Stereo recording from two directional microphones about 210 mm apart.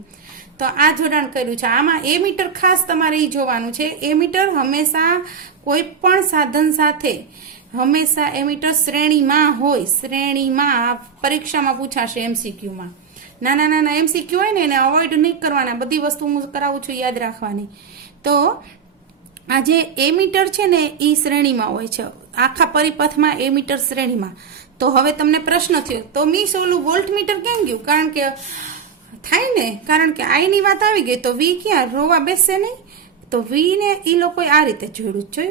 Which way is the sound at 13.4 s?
40° right (ahead or behind).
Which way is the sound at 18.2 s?
45° right (ahead or behind).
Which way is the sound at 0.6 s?
45° right (ahead or behind).